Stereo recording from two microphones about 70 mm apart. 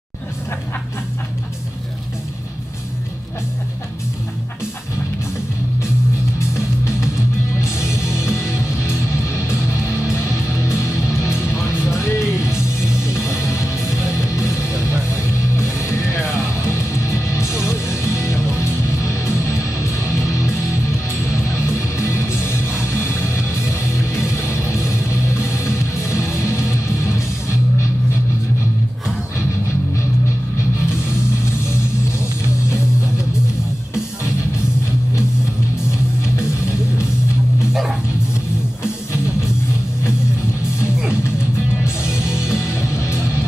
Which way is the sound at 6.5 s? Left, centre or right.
Left.